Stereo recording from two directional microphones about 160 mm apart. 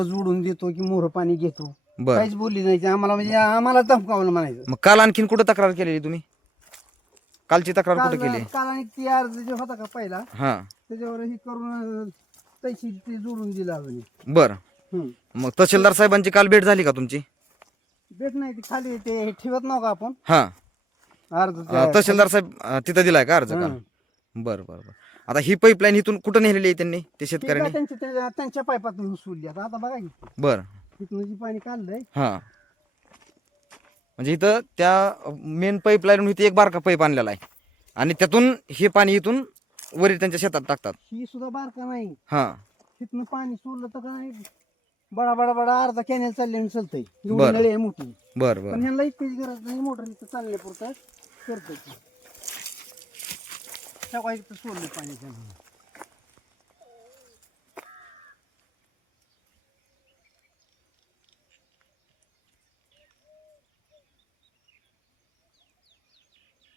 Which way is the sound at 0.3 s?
30° left (ahead or behind).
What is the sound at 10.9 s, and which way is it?
Speech, 30° left (ahead or behind).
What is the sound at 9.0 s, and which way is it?
Speech, 25° left (ahead or behind).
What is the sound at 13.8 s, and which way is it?
Speech, 5° left (ahead or behind).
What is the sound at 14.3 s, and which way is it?
Speech, 5° right (ahead or behind).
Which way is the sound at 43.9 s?
30° left (ahead or behind).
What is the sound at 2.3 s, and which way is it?
Speech, 20° left (ahead or behind).